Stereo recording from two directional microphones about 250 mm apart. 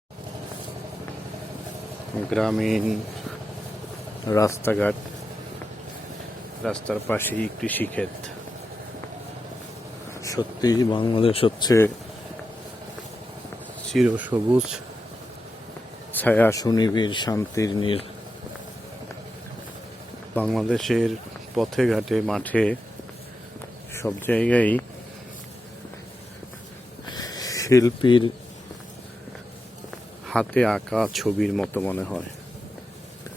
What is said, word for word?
গ্রামীণ রাস্তাঘাট, রাস্তার পাশেই কৃষিক্ষেত। সত্যি বাংলাদেশ হচ্ছে চিরসবুজ, ছায়া সুনিবিড় শান্তির নীল। বাংলাদেশের পথে ঘাটে মাঠে সব জায়গায় শিল্পীর হাতে আঁকা ছবির মতো মনে হয়।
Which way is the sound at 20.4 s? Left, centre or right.
Centre.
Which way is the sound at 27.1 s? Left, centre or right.
Centre.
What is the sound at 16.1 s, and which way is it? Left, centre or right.
Speech, centre.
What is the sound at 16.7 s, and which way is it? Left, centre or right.
Speech, centre.